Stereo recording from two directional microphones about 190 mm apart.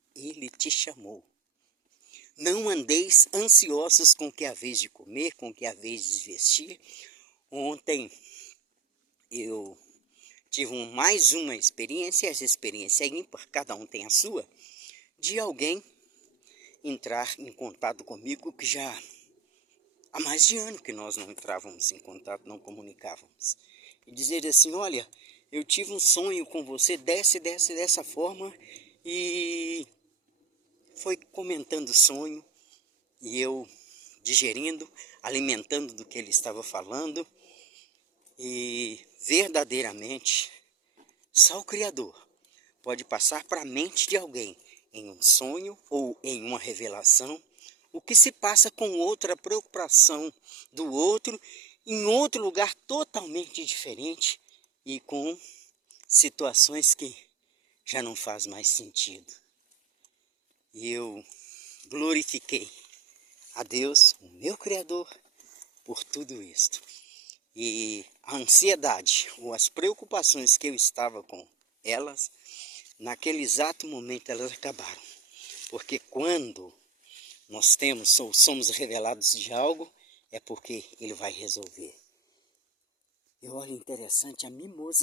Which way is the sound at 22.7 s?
25° left (ahead or behind).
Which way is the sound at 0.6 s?
25° left (ahead or behind).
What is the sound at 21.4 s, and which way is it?
Speech, 10° left (ahead or behind).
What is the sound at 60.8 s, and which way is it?
Speech, 20° left (ahead or behind).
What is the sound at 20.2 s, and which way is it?
Speech, 30° left (ahead or behind).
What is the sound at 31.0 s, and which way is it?
A man's voice, 10° left (ahead or behind).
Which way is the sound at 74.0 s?
20° left (ahead or behind).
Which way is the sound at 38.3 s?
30° left (ahead or behind).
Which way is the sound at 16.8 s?
20° left (ahead or behind).